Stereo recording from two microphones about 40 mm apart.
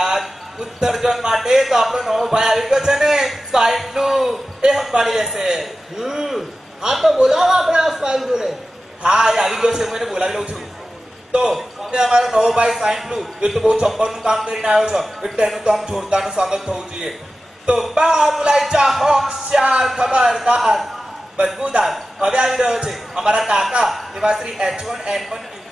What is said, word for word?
ઉત્તરજન માટે તો આપણો નવો ભાઈ આવી ગયો છે ને સ્વાઈન ફ્લૂ એ સંભાળી લેશે. હમ હા તો બોલાવો આપણે આ સ્વાઈન ફ્લૂ ને. હા એ આવી ગયો છે, હું એને બોલાવી લઉં છું. તો અમે અમારો નવો ભાઈ સ્વાઈન ફ્લૂ એ તો બહુ ચંપરનું કામ કરીને આવ્યો છે એટલે એનું તો આમ જોરદારનું સ્વાગત થવું જોઈએ. તો બાબુલાઈ ચા હોશિયાર ખબરદાર બદબૂદાર હવે આવી રહ્યો છે અમારા કાકા એવા Shri H one N one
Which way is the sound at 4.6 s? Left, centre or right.
Right.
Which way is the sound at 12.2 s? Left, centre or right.
Centre.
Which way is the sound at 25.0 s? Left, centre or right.
Centre.